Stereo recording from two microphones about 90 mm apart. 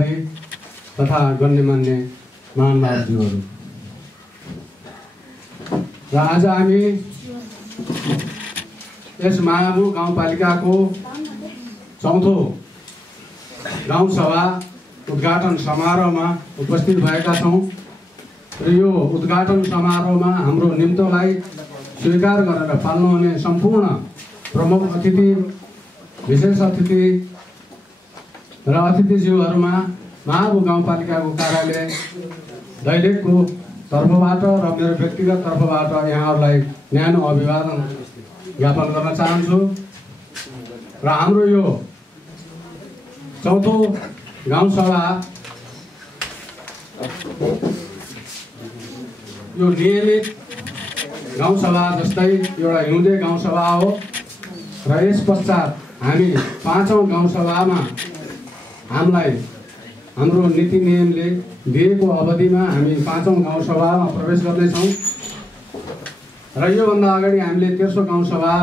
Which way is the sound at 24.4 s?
15° left (ahead or behind).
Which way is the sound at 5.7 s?
30° left (ahead or behind).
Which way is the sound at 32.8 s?
20° left (ahead or behind).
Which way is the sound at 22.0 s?
15° left (ahead or behind).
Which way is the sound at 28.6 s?
15° left (ahead or behind).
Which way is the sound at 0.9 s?
20° left (ahead or behind).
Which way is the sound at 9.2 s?
20° left (ahead or behind).